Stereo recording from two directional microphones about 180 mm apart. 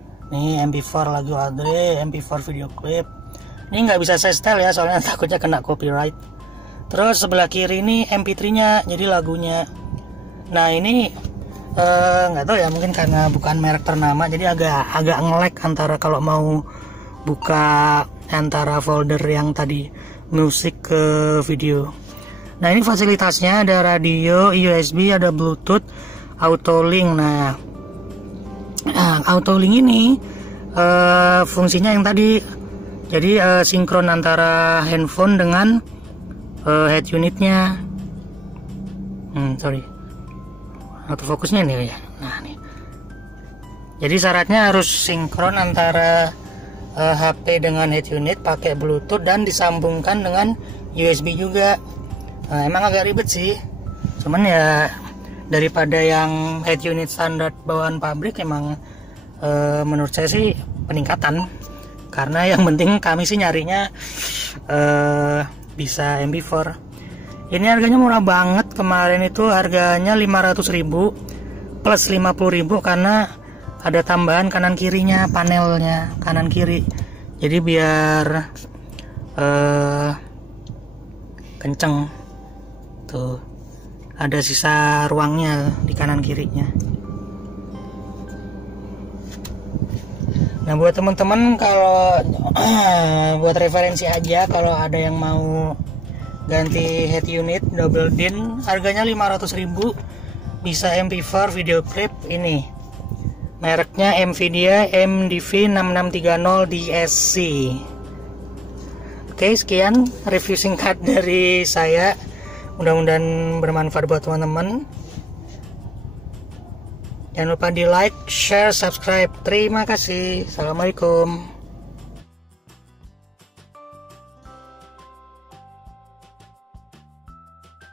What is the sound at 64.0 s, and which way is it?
Speech, centre (ahead or behind).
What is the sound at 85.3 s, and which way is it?
Speech, centre (ahead or behind).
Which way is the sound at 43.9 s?
10° right (ahead or behind).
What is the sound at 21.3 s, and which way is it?
Speech, 15° right (ahead or behind).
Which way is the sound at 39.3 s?
5° right (ahead or behind).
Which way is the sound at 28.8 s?
25° right (ahead or behind).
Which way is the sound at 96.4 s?
15° left (ahead or behind).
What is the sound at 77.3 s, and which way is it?
Speech, centre (ahead or behind).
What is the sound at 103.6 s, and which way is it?
Speech, 5° left (ahead or behind).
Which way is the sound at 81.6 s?
Centre (ahead or behind).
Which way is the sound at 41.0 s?
10° right (ahead or behind).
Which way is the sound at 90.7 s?
5° left (ahead or behind).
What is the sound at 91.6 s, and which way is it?
Speech, 25° left (ahead or behind).